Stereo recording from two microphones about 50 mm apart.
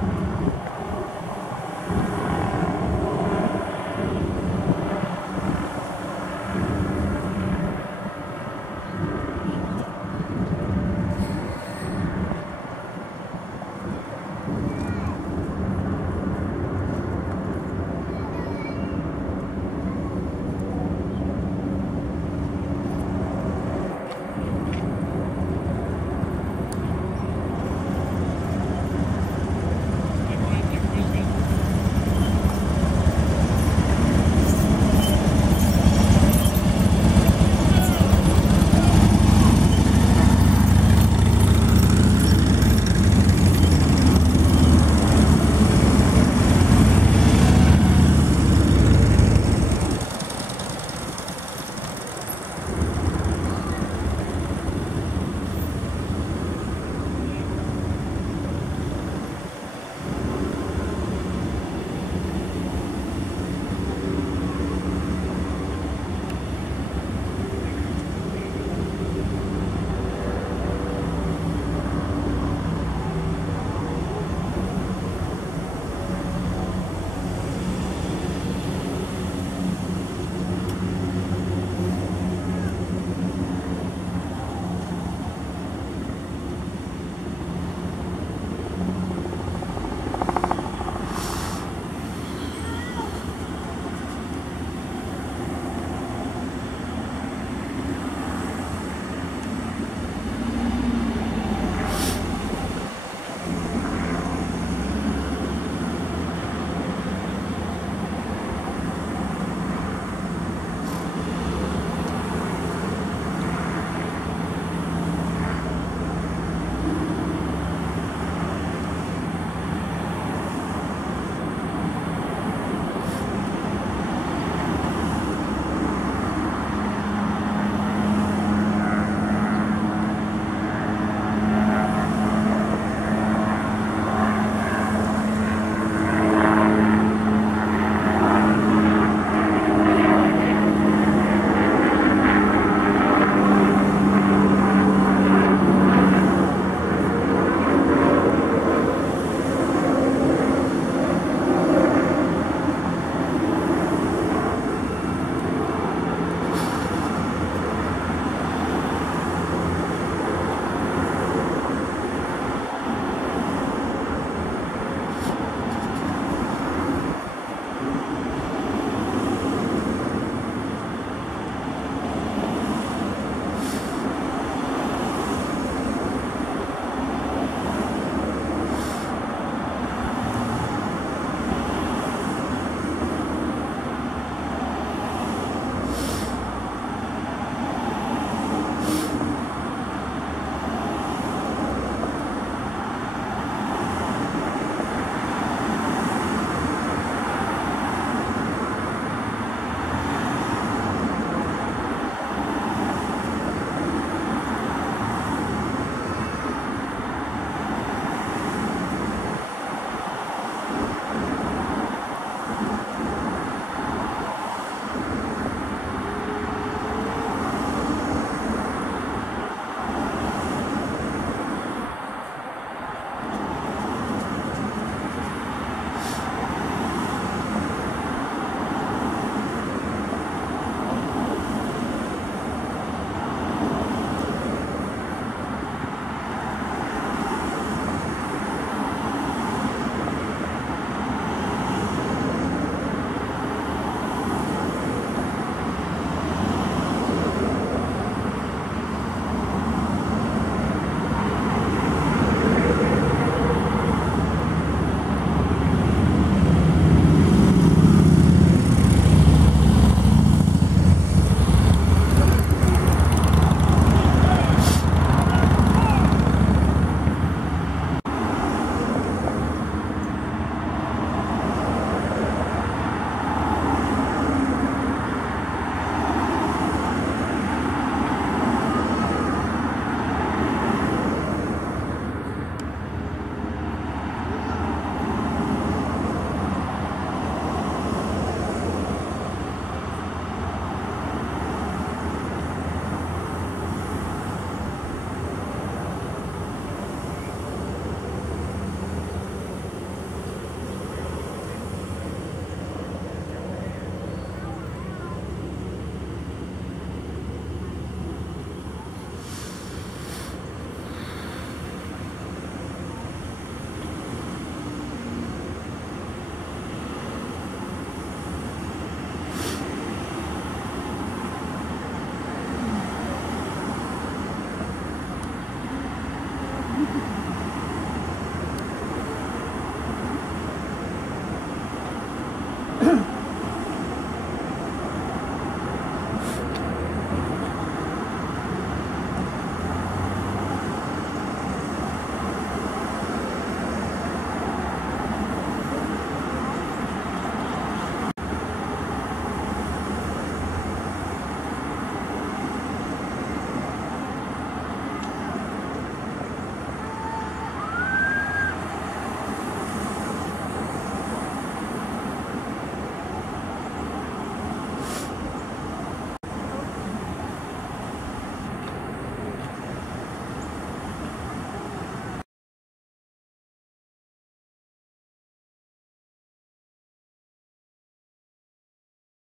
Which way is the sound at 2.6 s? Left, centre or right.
Left.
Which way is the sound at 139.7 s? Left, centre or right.
Right.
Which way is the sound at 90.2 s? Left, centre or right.
Centre.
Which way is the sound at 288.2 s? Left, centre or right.
Right.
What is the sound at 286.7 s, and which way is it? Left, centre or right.
Vehicle, right.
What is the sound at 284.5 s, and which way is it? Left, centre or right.
Vehicle, centre.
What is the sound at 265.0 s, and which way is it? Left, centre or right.
Vehicle, right.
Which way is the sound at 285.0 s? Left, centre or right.
Right.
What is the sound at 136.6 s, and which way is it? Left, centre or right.
Vehicle, centre.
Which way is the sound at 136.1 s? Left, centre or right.
Right.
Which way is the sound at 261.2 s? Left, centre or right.
Right.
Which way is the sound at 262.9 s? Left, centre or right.
Right.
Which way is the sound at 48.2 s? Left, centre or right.
Right.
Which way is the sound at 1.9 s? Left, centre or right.
Left.